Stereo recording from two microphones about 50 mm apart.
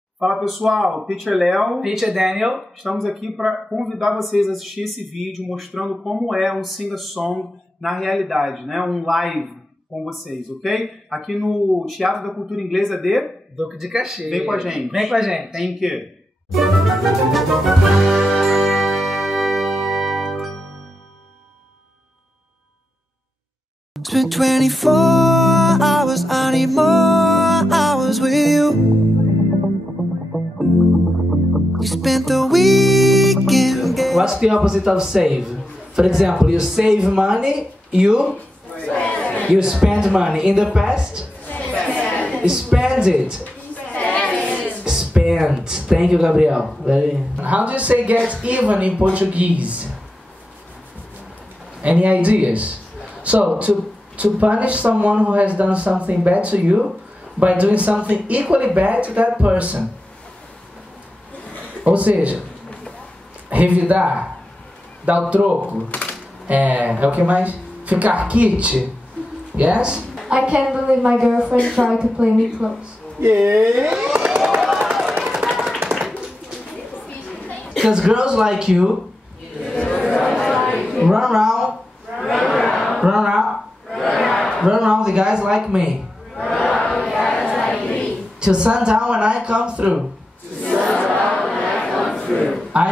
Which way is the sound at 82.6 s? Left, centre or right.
Centre.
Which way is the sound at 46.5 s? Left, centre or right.
Centre.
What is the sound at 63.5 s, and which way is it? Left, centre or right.
Speech, right.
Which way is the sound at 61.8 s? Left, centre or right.
Right.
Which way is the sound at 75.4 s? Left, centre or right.
Right.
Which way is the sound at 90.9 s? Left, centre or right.
Centre.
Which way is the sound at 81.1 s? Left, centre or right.
Centre.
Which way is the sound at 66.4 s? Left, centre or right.
Right.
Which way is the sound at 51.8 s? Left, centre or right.
Right.